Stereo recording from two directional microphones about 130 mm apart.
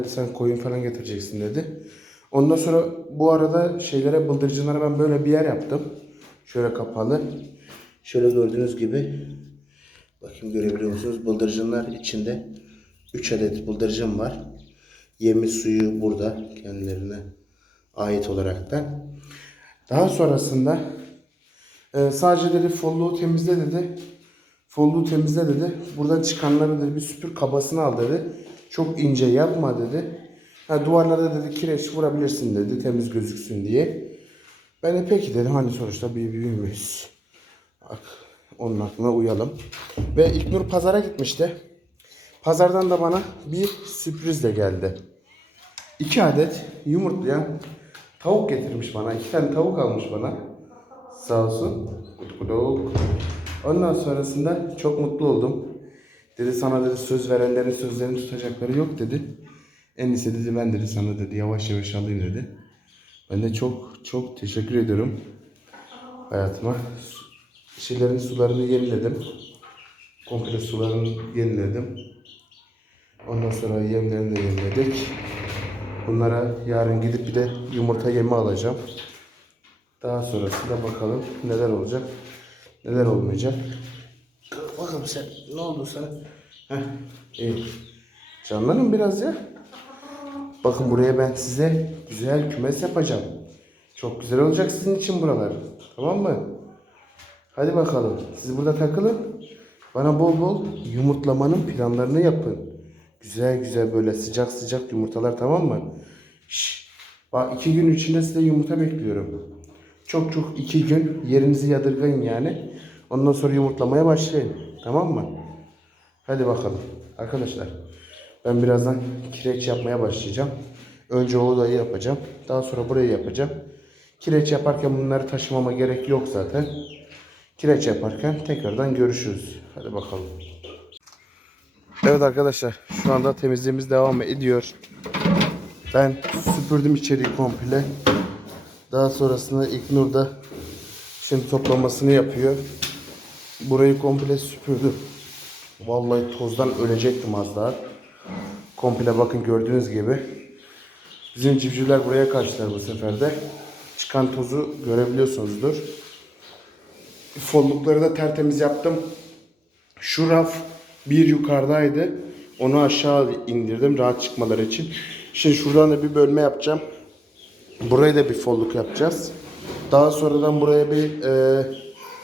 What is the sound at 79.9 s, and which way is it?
Speech, 10° right (ahead or behind).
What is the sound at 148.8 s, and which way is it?
Speech, centre (ahead or behind).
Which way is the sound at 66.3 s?
10° right (ahead or behind).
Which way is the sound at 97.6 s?
10° right (ahead or behind).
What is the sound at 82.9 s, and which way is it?
Speech, 20° right (ahead or behind).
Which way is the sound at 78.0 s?
25° right (ahead or behind).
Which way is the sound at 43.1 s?
25° right (ahead or behind).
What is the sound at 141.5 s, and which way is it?
Speech, 15° right (ahead or behind).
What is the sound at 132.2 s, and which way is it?
Speech, 15° right (ahead or behind).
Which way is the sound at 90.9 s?
10° right (ahead or behind).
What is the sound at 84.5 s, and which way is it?
A man's voice, 25° right (ahead or behind).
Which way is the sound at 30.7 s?
25° right (ahead or behind).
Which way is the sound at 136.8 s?
30° right (ahead or behind).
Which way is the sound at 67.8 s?
25° right (ahead or behind).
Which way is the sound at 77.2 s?
35° right (ahead or behind).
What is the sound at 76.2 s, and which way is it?
Speech, 10° right (ahead or behind).